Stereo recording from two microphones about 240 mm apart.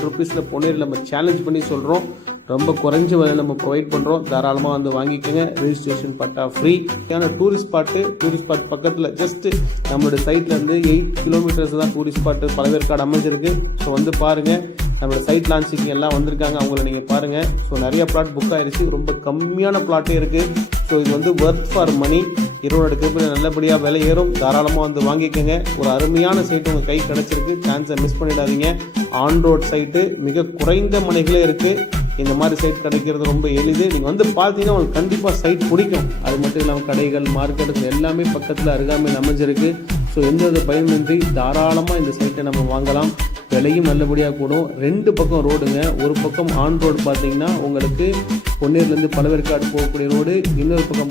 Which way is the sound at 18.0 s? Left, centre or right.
Centre.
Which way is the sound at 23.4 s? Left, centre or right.
Centre.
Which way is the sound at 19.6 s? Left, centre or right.
Centre.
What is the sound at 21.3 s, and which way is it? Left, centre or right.
Music, centre.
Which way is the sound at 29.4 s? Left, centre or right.
Centre.